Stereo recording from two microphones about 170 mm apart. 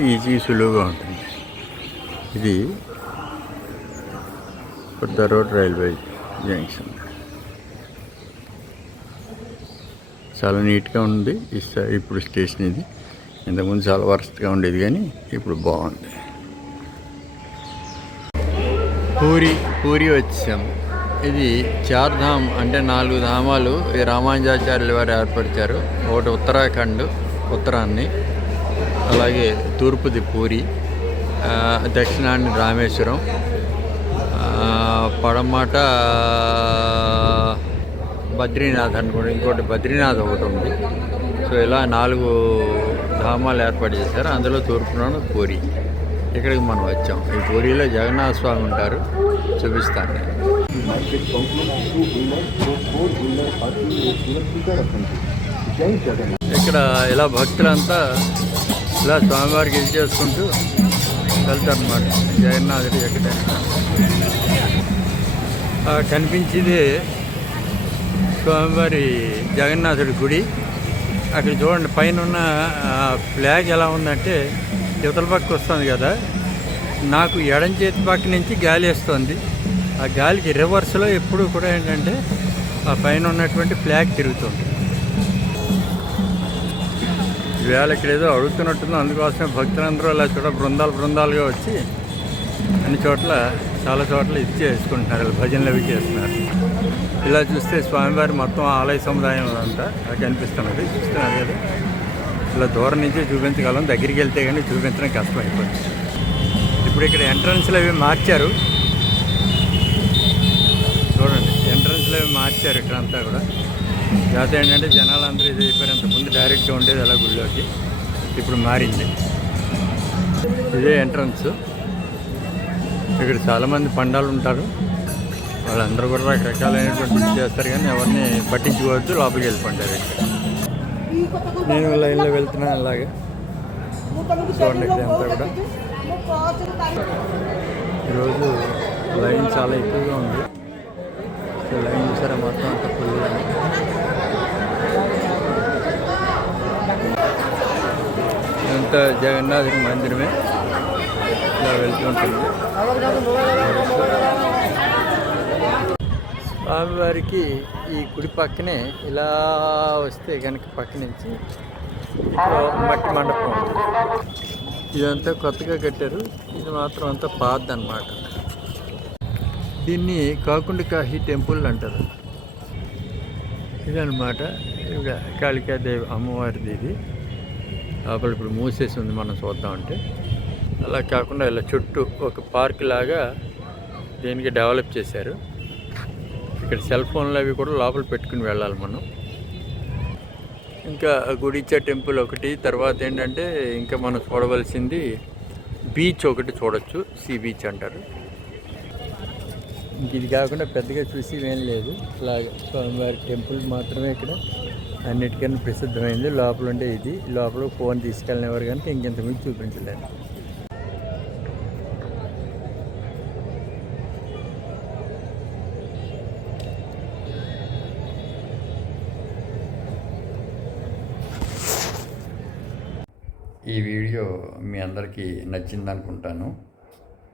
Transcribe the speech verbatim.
Easy సులువుగా ఉంటుంది. ఇది కొత్త రోడ్ రైల్వే జంక్షన్. చాలా నీట్గా ఉంది ఇప్పుడు స్టేషన్. ఇది ఇంతకుముందు చాలా వరస్ట్గా ఉండేది కానీ ఇప్పుడు బాగుంది. పూరి పూరి వచ్చాం. ఇది చార్ధామ్ అంటే నాలుగు ధామాలు ఈ రామానుజాచార్యుల వారు ఏర్పరిచారు. ఒకటి ఉత్తరాఖండ్ ఉత్తరాన్ని, అలాగే తూర్పుది పూరి, దక్షిణాన్ని రామేశ్వరం, పడమట బద్రీనాథ్ అనుకోండి, ఇంకోటి బద్రీనాథ్ ఒకటి ఉంది. సో ఇలా నాలుగు ధామాలు ఏర్పాటు చేశారు. అందులో తూర్పున పూరి. ఇక్కడికి మనం వచ్చాం. ఈ పూరిలో జగన్నాథ స్వామి ఉంటారు, చూపిస్తాను నేను. ఇక్కడ ఇలా భక్తులంతా ఇలా స్వామివారికి ఇది చేసుకుంటూ వెళ్తారు అన్నమాట. జగన్నాథుడు ఎక్కడైనా కనిపించేది స్వామివారి జగన్నాథుడి గుడి. అక్కడ చూడండి పైన ఉన్న ఫ్లాగ్ ఎలా ఉందంటే యువతల పక్క వస్తుంది కదా, నాకు ఎడం చేతి పక్క నుంచి గాలి వస్తుంది. ఆ గాలికి రివర్స్లో ఎప్పుడు కూడా ఏంటంటే ఆ పైన ఉన్నటువంటి ఫ్లాగ్ తిరుగుతుంది. ఈవేళ ఇక్కడ ఏదో అడుగుతున్నట్టుందో, అందుకోసమే భక్తులందరూ అలా చూడ బృందాలు బృందాలుగా వచ్చి అన్ని చోట్ల చాలా చోట్ల ఇది చేసుకుంటున్నారు, భజనలు అవి చేస్తున్నారు. ఇలా చూస్తే స్వామివారి మొత్తం ఆలయ సముదాయం అంతా కనిపిస్తున్నది, చూస్తున్నారు కదా. ఇలా దూరం నుంచే చూపించగలం, దగ్గరికి వెళ్తే కానీ చూపించడం కష్టమైపోతుంది. ఇప్పుడు ఇక్కడ ఎంట్రన్స్లు అవి మార్చారు చూడండి, ఎంట్రన్స్లు అవి మార్చారు ఇక్కడంతా కూడా. జాతర ఏంటంటే జనాలందరూ ఇది అయిపోయారు. అంతకుముందు డైరెక్ట్గా ఉండేది అలా గుడిలోకి, ఇప్పుడు మారింది. ఇదే ఎంట్రన్స్. ఇక్కడ చాలామంది పండాలు ఉంటారు, వాళ్ళందరూ కూడా రకరకాలైనటువంటి ఇది చేస్తారు కానీ ఎవరిని పట్టించుకోవద్దు, లోపలికి వెళ్ళిపోంటారు. నేను లైన్లో వెళ్తున్నాను అలాగే చూడండి. ఇక్కడంతా కూడా ఈరోజు లైన్ చాలా ఎక్కువగా ఉంది. లైన్ చూసారా మొత్తం అంత ఫుల్గా. ఇదంతా జగన్నాథుడి మందిరమే. ఇలా వెళ్తుంటుంది. స్వామివారికి ఈ గుడి పక్కనే ఇలా వస్తే కనుక పక్క నుంచి మట్టి మండపం. ఇదంతా కొత్తగా కట్టారు, ఇది మాత్రం అంతా పాత్ అన్నమాట. దీన్ని కాకుండకాహి టెంపుల్ అంటారు. ఇదన్నమాట ఇక కాళికాదేవి అమ్మవారిది. ఇది లోపల ఇప్పుడు మూసేసి ఉంది, మనం చూద్దామంటే. అలా కాకుండా ఇలా చుట్టూ ఒక పార్క్ లాగా దీనికి డెవలప్ చేశారు. ఇక్కడ సెల్ ఫోన్లు అవి కూడా లోపల పెట్టుకుని వెళ్ళాలి మనం. ఇంకా గుడిచా టెంపుల్ ఒకటి. తర్వాత ఏంటంటే ఇంకా మనం చూడవలసింది బీచ్ ఒకటి చూడొచ్చు, సీ బీచ్ అంటారు. ఇంక ఇది కాకుండా పెద్దగా చూసి ఏం లేదు. అలాగే స్వామివారి టెంపుల్ మాత్రమే ఇక్కడ అన్నిటికన్నా ప్రసిద్ధమైంది. లోపల ఉంటే ఇది, లోపల ఫోన్ తీసుకెళ్ళినవారు కనుక ఇంకెంతమంది చూపించలేను. ఈ వీడియో మీ అందరికీ నచ్చింది అనుకుంటాను.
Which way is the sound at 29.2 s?
Centre (ahead or behind).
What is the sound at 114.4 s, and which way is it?
Speech, centre (ahead or behind).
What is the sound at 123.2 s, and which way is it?
A man's voice, 10° left (ahead or behind).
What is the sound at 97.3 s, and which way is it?
Speech, centre (ahead or behind).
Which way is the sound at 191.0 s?
Centre (ahead or behind).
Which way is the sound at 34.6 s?
Centre (ahead or behind).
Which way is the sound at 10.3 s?
10° left (ahead or behind).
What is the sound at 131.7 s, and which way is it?
A man's voice, 15° left (ahead or behind).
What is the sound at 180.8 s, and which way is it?
Speech, 5° right (ahead or behind).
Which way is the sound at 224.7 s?
10° left (ahead or behind).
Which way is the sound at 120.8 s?
5° left (ahead or behind).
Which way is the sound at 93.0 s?
Centre (ahead or behind).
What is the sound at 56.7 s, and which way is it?
Speech, 5° left (ahead or behind).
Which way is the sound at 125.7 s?
5° left (ahead or behind).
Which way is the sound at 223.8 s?
10° left (ahead or behind).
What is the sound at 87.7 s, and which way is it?
Speech, 10° left (ahead or behind).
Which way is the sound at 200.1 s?
15° right (ahead or behind).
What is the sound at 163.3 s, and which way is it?
Speech, 5° right (ahead or behind).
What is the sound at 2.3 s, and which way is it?
Speech, 20° left (ahead or behind).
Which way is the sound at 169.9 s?
Centre (ahead or behind).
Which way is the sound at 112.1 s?
5° left (ahead or behind).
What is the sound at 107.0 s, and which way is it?
Speech, centre (ahead or behind).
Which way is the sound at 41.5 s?
Centre (ahead or behind).